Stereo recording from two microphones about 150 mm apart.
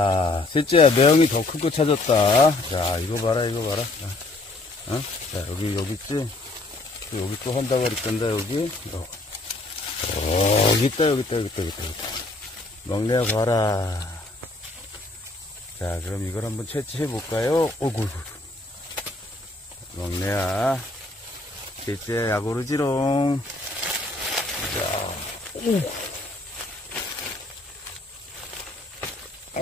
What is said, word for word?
아, 셋째, 매형이 더 큰 거 찾았다. 자, 이거 봐라, 이거 봐라. 어? 자, 여기, 여기 있지? 여기 또 한다고 그랬던데, 여기. 어. 어, 여기 있다, 여기 있다, 여기 있다, 여기 있다, 여기 있다. 막내야, 봐라. 자, 그럼 이걸 한번 채취해볼까요? 어구, 막내야. 셋째, 야고르지롱. 자, 오.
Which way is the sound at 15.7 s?
15° left (ahead or behind).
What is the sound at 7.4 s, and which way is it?
Speech, 40° left (ahead or behind).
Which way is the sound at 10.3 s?
50° left (ahead or behind).